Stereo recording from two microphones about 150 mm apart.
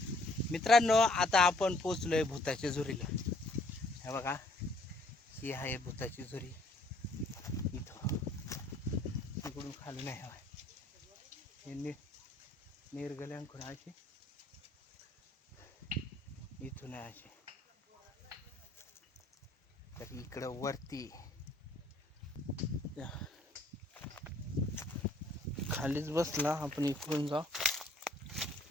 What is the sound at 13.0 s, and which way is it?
Speech, 10° left (ahead or behind).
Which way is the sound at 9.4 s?
25° left (ahead or behind).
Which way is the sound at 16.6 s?
10° left (ahead or behind).